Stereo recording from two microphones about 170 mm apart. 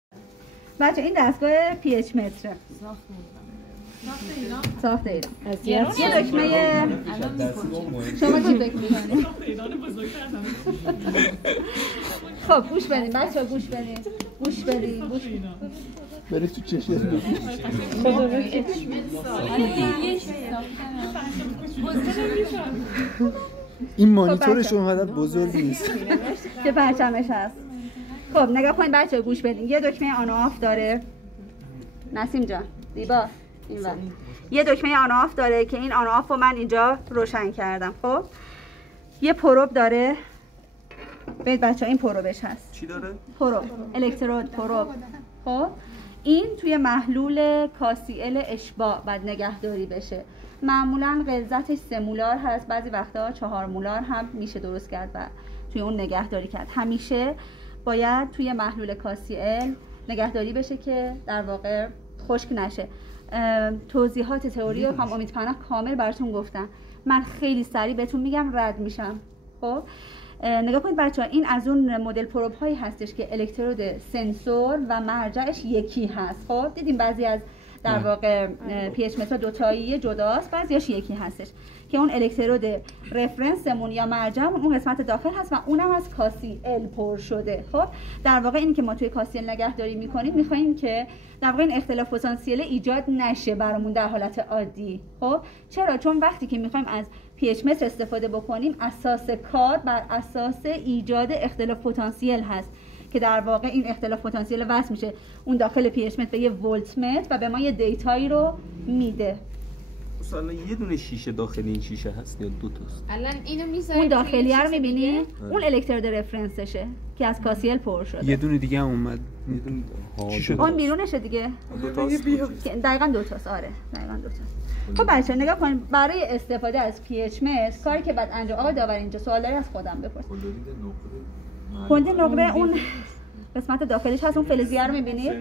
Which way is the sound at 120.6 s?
25° right (ahead or behind).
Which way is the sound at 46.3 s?
25° right (ahead or behind).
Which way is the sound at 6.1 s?
25° right (ahead or behind).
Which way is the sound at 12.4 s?
35° right (ahead or behind).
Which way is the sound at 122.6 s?
20° right (ahead or behind).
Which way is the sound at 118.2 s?
5° right (ahead or behind).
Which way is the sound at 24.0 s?
20° left (ahead or behind).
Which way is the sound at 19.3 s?
35° left (ahead or behind).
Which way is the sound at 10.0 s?
35° left (ahead or behind).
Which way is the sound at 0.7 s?
50° right (ahead or behind).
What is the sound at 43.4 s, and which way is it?
A woman's voice, 30° right (ahead or behind).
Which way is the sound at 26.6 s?
55° right (ahead or behind).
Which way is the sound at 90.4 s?
40° right (ahead or behind).